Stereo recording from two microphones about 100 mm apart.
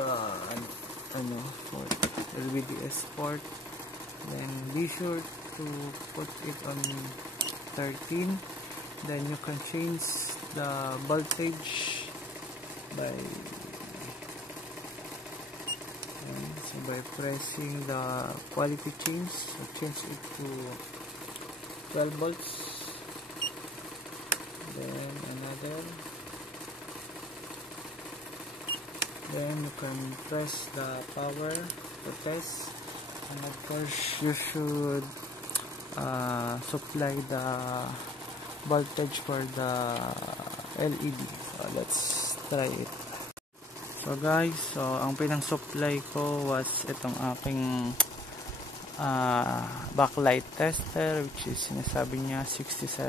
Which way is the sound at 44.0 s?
15° left (ahead or behind).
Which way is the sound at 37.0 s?
45° left (ahead or behind).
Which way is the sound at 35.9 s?
30° left (ahead or behind).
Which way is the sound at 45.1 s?
10° left (ahead or behind).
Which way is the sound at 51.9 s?
20° left (ahead or behind).